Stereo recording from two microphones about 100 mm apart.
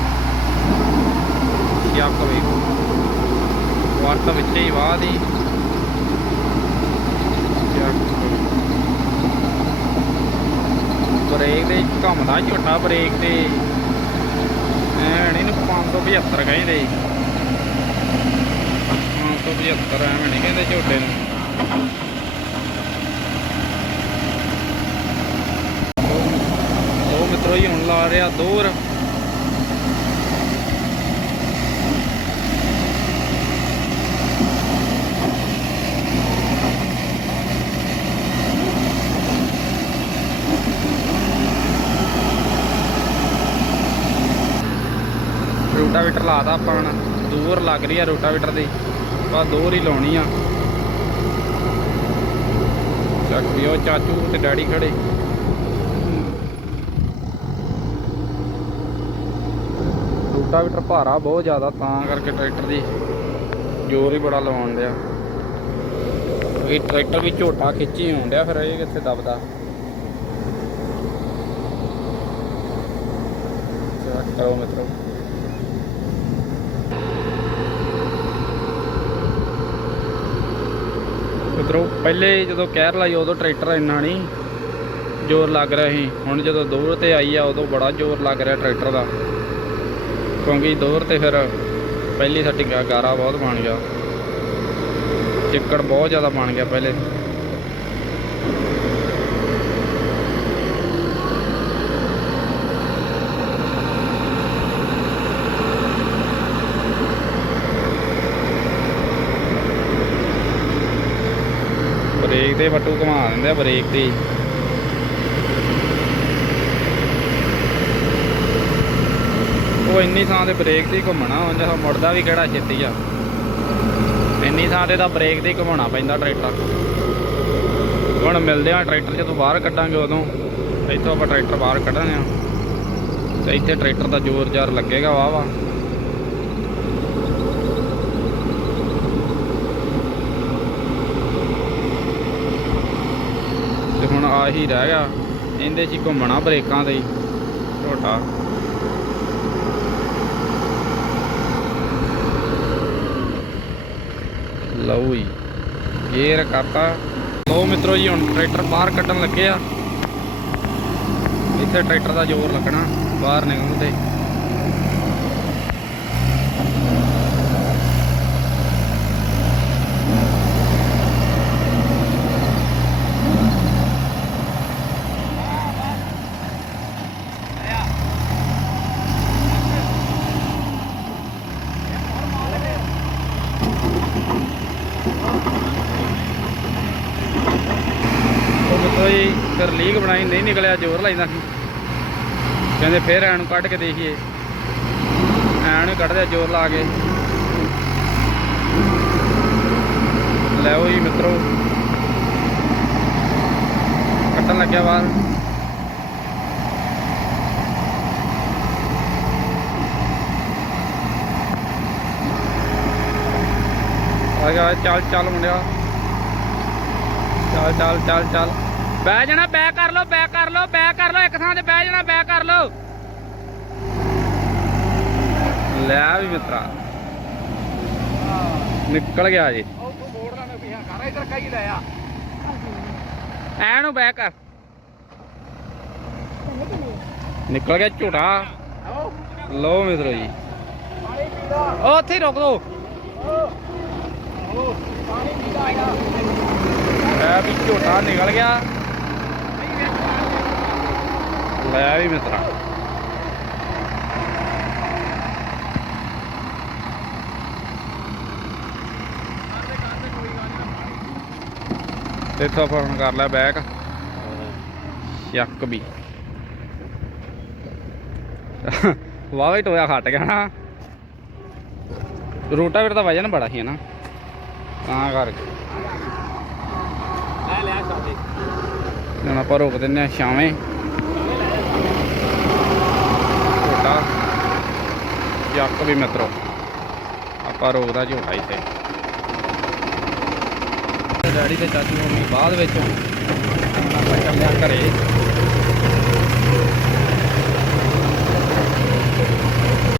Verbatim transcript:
Jakowi. Warta vicei vadi. Break ਦੇ ਘੁੰਮਦਾ ਝੋਟਾ break ਤੇ ਐਣ ਇਹਨੂੰ ਪੰਜ ਸੌ ਪਝੱਤਰ ਕਹਿੰਦੇ ਪੰਜ ਸੌ ਪਝੱਤਰ ਐਵੇਂ ਨਹੀਂ ਕਹਿੰਦੇ ਝੋਟੇ ਨੂੰ। ਉਹ ਮਿੱਤਰੋ ਜੀ ਹੁਣ ਲਾ ਰਿਹਾ ਦੋਰ ਰੋਟਾਵੇਟਰ ਲਾਤਾ ਆਪਾਂ ਹੁਣ ਦੂਰ ਲੱਗ ਰਹੀ ਆ ਰੋਟਾਵੇਟਰ ਦੀ ਬਸ ਦੂਰ ਹੀ ਲਾਉਣੀ ਆ। ਚੱਕ ਵੀ ਉਹ ਚਾਚੂ ਤੇ ਡੈਡੀ ਖੜੇ ਰੋਟਾਵੇਟਰ ਭਾਰਾ ਬਹੁਤ ਜ਼ਿਆਦਾ ਤਾਂ ਕਰਕੇ ਟਰੈਕਟਰ ਦੀ ਜ਼ੋਰ ਹੀ ਬੜਾ ਲਵਾਉਣ ਡਿਆ। ਇਹ ਟਰੈਕਟਰ ਵੀ ਝੋਟਾ ਖਿੱਚੀ ਹੋਣ ਡਿਆ ਫਿਰ ਇਹ ਕਿੱਥੇ ਦਬਦਾ। ਚੈੱਕ ਕਰੋ ਮਿੱਤਰੋ ਮਿੱਤਰੋ ਪਹਿਲੇ ਜਦੋਂ ਕਹਿਰ ਲਾਈ ਉਦੋਂ ਟਰੈਕਟਰ ਇੰਨਾ ਨਹੀਂ ਜ਼ੋਰ ਲੱਗ ਰਿਹਾ ਸੀ। ਹੁਣ ਜਦੋਂ ਦੌਰ ਤੇ ਆਈ ਆ ਉਦੋਂ ਬੜਾ ਜ਼ੋਰ ਲੱਗ ਰਿਹਾ ਟਰੈਕਟਰ ਦਾ ਕਿਉਂਕਿ ਦੌਰ ਤੇ ਫਿਰ ਪਹਿਲੀ ਸਾਡੀ ਗਾਰਾ ਬਹੁਤ ਬਣ ਗਿਆ ਚਿੱਕੜ ਬਹੁਤ ਜ਼ਿਆਦਾ ਬਣ ਗਿਆ ਪਹਿਲੇ। ਬ੍ਰੇਕ ਤੇ ਵੱਟੂ ਘੁਮਾ ਦਿੰਦੇ ਆ ਬ੍ਰੇਕ ਤੇ ਉਹ ਇੰਨੀ ਥਾਂ ਤੇ ਬ੍ਰੇਕ ਤੇ ਘੁੰਮਣਾ ਹੁੰਦਾ ਮੁੜਦਾ ਵੀ ਕਿਹੜਾ ਛੇਤੀ ਆ ਇੰਨੀ ਥਾਂ ਤੇ ਤਾਂ ਬ੍ਰੇਕ ਤੇ ਘੁਮਾਉਣਾ ਪੈਂਦਾ ਟਰੈਕਟਰ। ਹੁਣ ਮਿਲਦੇ ਆ ਟਰੈਕਟਰ ਜਦੋਂ ਬਾਹਰ ਕੱਢਾਂਗੇ ਉਦੋਂ ਇੱਥੋਂ ਆਪਾਂ ਟਰੈਕਟਰ ਬਾਹਰ ਕੱਢਾਂਗੇ ਆ ਤੇ ਇੱਥੇ ਟਰੈਕਟਰ ਦਾ ਜ਼ੋਰ ਜ਼ਾਰ ਲੱਗੇਗਾ ਵਾਹ ਵਾਹ। ਤੇ ਹੁਣ ਆਹੀ ਰਹਿ ਗਿਆ ਇਹਦੇ 'ਚ ਹੀ ਘੁੰਮਣਾ ਬ੍ਰੇਕਾਂ ਤੇ ਹੀ ਝੋਟਾ। ਲਓ ਜੀ ਗੇਅਰ ਕਰਤਾ। ਲਓ ਮਿੱਤਰੋ ਜੀ ਹੁਣ ਟਰੈਕਟਰ ਬਾਹਰ ਕੱਢਣ ਲੱਗੇ ਆ ਇੱਥੇ ਟਰੈਕਟਰ ਦਾ ਜ਼ੋਰ ਲੱਗਣਾ ਬਾਹਰ ਨਿਕਲਣ ਤੇ। ਫਿਰ ਲੀਕ ਬਣਾਈ ਨਹੀਂ ਨਿਕਲਿਆ ਜ਼ੋਰ ਲਾਈਦਾ ਸੀ ਕਹਿੰਦੇ ਫਿਰ ਐਨ ਕੱਢ ਕੇ ਦੇਖੀਏ ਐਨ ਹੀ ਕੱਢਦੇ ਜ਼ੋਰ ਲਾ ਕੇ। ਲੈਓ ਜੀ ਮਿੱਤਰੋ ਕੱਢਣ ਲੱਗਿਆ ਬਾਹਰ। ਆ ਗਿਆ ਚੱਲ ਚੱਲ ਮੁੰਡਿਆ ਚੱਲ ਚੱਲ ਚੱਲ ਚੱਲ ਬਹਿ ਜਾਣਾ ਬੈਕ ਕਰ ਲਓ ਬੈਕ ਕਰ ਲਓ ਬੈਕ ਕਰ ਲਓ ਇੱਕ ਥਾਂ ਤੇ ਬਹਿ ਜਾਣਾ ਬੈਕ ਕਰ ਲਓ। ਲੈ ਵੀ ਮਿੱਤਰਾ ਨਿਕਲ ਗਿਆ ਜੀ ਐ ਨੂੰ ਬੈਕ ਕਰ ਨਿਕਲ ਗਿਆ ਝੂਟਾ। ਲਓ ਮਿੱਤਰੋ ਜੀ ਉਹ ਉੱਥੇ ਹੀ ਰੁਕ ਦੋ ਲੈ ਵੀ ਝੋਟਾ ਨਿਕਲ ਗਿਆ। ਲੈ ਵੀ ਮਿੱਤਰਾ ਇੱਥੋਂ ਆਪਾਂ ਹੁਣ ਕਰ ਲਿਆ ਬੈਕ ਚੱਕ ਵੀ ਵਾਹ ਵੀ ਟੋਇਆ ਖੱਟ ਗਿਆ ਨਾ ਰੋਟਾਵੇਟਰ ਦਾ ਵਜਨ ਬੜਾ ਸੀ ਨਾ ਤਾਂ ਕਰਕੇ ਹੁਣ ਆਪਾਂ ਰੋਕ ਦਿੰਦੇ ਹਾਂ ਛਾਵੇਂ ਝੋਟਾ ਚੱਕ ਵੀ ਮਿੱਤਰੋ ਆਪਾਂ ਰੋਕਦਾ ਝੋਟਾ ਇੱਥੇ ਡੈਡੀ ਤੇ ਚਾਚੂ ਮੰਮੀ ਬਾਅਦ ਵਿੱਚ ਆਪਾਂ ਚੱਲਿਆ ਘਰੇ।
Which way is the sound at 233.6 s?
50° right (ahead or behind).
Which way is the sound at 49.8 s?
65° right (ahead or behind).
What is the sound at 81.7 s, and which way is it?
Speech, 35° right (ahead or behind).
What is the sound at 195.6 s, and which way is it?
Speech, 45° right (ahead or behind).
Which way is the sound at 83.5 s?
40° right (ahead or behind).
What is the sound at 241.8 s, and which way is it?
Speech, 90° right.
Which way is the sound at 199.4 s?
20° right (ahead or behind).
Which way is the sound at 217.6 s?
55° right (ahead or behind).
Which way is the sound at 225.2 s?
60° right (ahead or behind).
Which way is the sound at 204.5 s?
55° right (ahead or behind).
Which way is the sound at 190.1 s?
55° right (ahead or behind).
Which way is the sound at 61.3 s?
45° right (ahead or behind).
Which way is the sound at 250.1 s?
50° right (ahead or behind).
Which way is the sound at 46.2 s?
60° right (ahead or behind).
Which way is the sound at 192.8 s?
55° right (ahead or behind).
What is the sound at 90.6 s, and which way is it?
Speech, 30° right (ahead or behind).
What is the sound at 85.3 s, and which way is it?
Speech, 35° right (ahead or behind).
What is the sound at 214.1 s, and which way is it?
Speech, 55° right (ahead or behind).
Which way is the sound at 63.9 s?
45° right (ahead or behind).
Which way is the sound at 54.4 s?
75° right (ahead or behind).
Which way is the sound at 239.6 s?
80° right.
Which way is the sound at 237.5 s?
90° right.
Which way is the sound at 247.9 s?
75° right (ahead or behind).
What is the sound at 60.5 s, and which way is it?
Speech, 60° right (ahead or behind).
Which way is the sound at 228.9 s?
80° right.